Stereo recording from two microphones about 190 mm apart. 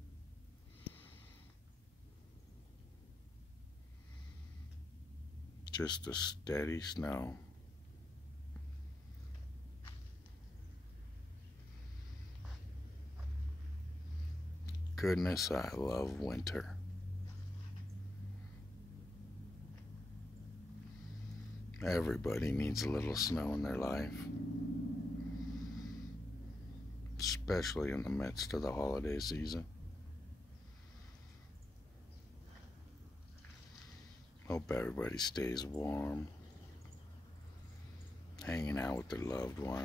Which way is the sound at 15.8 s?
15° left (ahead or behind).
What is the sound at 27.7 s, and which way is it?
Speech, 5° left (ahead or behind).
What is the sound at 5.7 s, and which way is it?
Speech, 25° left (ahead or behind).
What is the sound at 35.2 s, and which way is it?
Speech, 20° left (ahead or behind).